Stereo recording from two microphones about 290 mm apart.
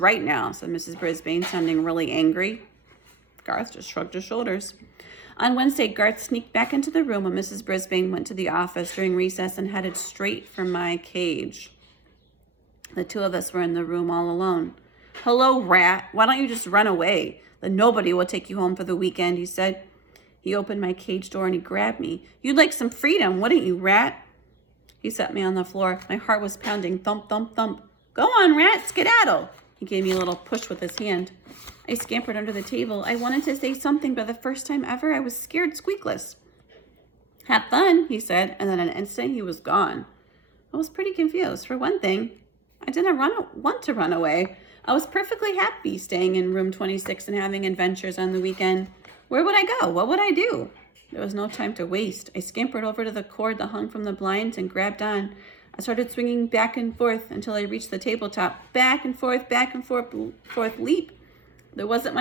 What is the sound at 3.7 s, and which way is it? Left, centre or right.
Speech, left.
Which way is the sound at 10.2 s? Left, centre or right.
Centre.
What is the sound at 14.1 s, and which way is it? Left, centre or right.
Speech, centre.